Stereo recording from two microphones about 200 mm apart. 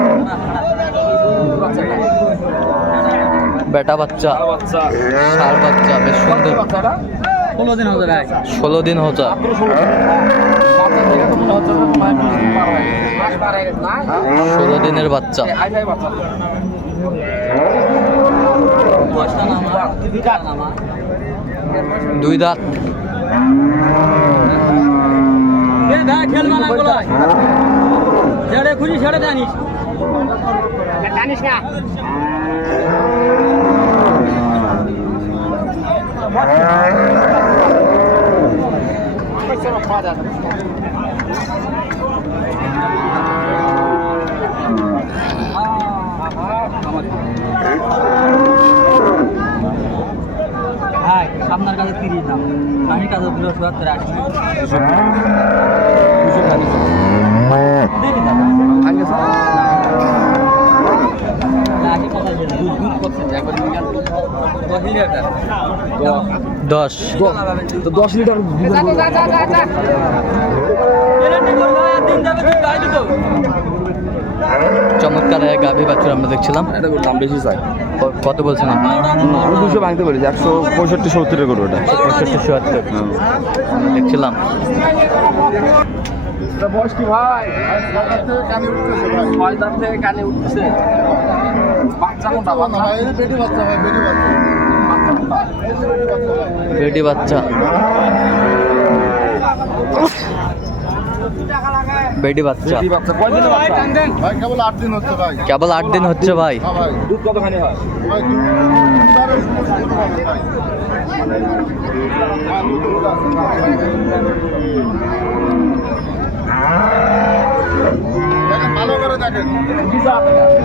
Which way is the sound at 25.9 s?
65° right (ahead or behind).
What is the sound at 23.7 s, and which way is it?
Livestock, 55° left (ahead or behind).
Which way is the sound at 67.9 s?
45° left (ahead or behind).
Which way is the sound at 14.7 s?
Centre (ahead or behind).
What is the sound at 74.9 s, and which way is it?
Speech, centre (ahead or behind).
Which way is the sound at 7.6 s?
60° right (ahead or behind).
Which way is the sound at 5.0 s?
55° left (ahead or behind).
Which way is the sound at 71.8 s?
5° right (ahead or behind).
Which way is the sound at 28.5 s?
65° right (ahead or behind).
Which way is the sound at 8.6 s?
5° right (ahead or behind).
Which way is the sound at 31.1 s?
35° right (ahead or behind).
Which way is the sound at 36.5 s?
50° left (ahead or behind).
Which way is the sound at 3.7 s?
5° right (ahead or behind).